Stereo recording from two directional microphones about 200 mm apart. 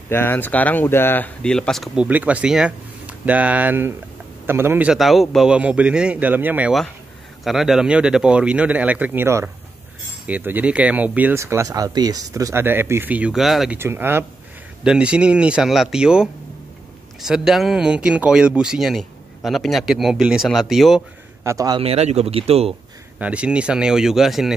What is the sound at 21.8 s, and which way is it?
Speech, 30° right (ahead or behind).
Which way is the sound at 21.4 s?
15° right (ahead or behind).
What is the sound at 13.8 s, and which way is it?
Speech, 10° right (ahead or behind).